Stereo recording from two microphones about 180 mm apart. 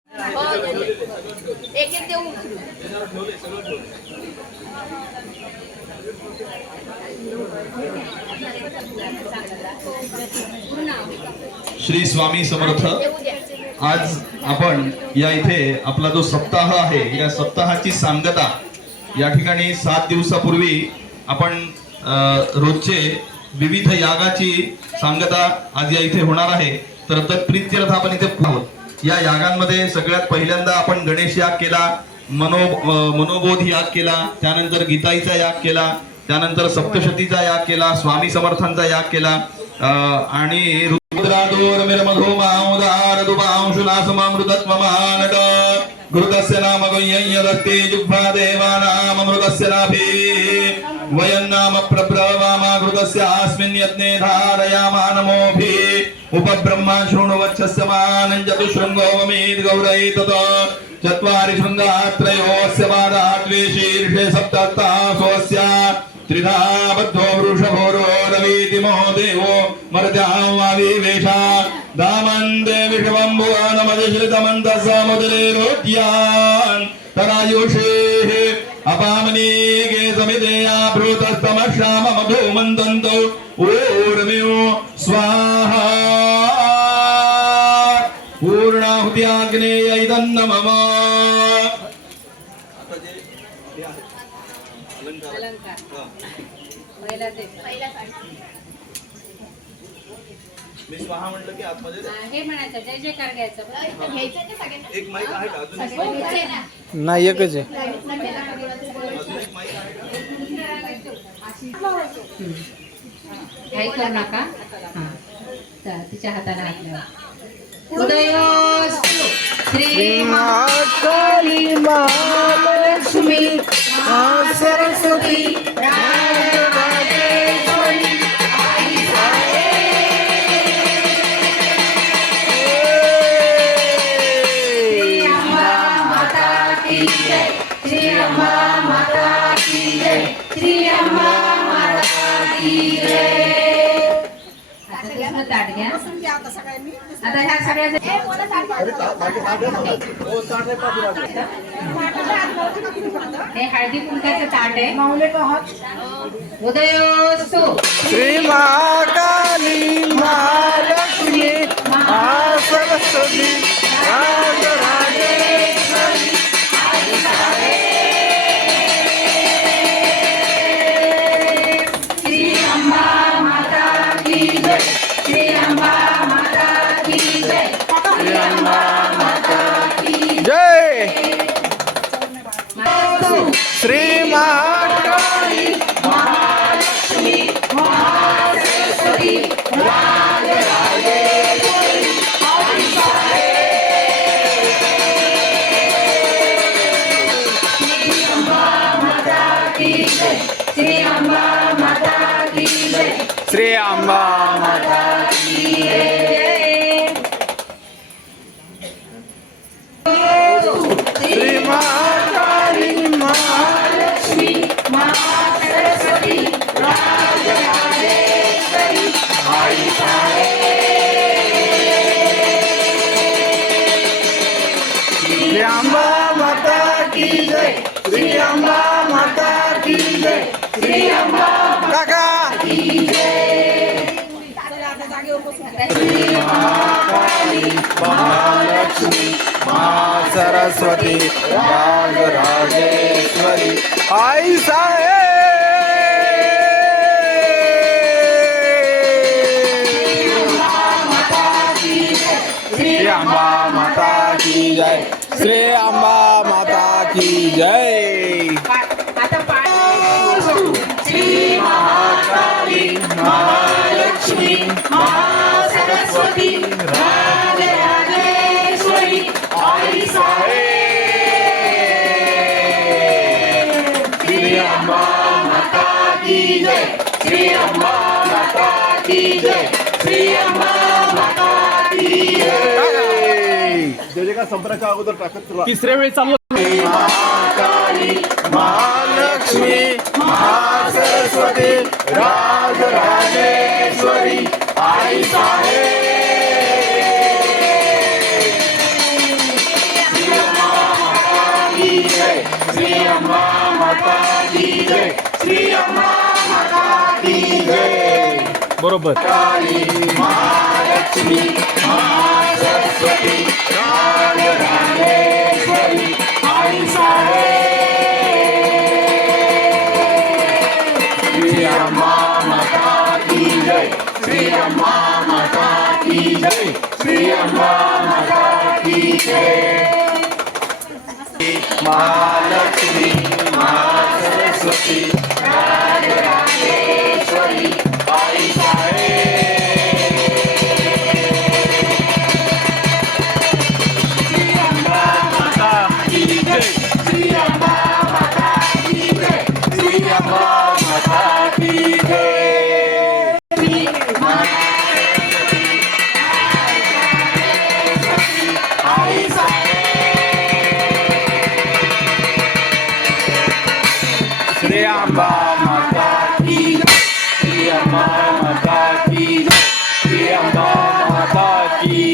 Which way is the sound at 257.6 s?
30° right (ahead or behind).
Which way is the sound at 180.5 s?
5° right (ahead or behind).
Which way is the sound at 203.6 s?
5° right (ahead or behind).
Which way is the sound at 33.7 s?
50° right (ahead or behind).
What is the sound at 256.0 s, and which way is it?
Music, 35° right (ahead or behind).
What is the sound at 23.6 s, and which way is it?
A man's voice, 30° right (ahead or behind).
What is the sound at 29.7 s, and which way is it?
Speech, 20° right (ahead or behind).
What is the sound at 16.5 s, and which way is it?
A man's voice, 40° right (ahead or behind).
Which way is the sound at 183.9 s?
5° right (ahead or behind).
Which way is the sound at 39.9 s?
30° right (ahead or behind).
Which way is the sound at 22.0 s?
30° right (ahead or behind).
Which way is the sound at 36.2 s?
35° right (ahead or behind).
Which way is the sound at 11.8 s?
40° right (ahead or behind).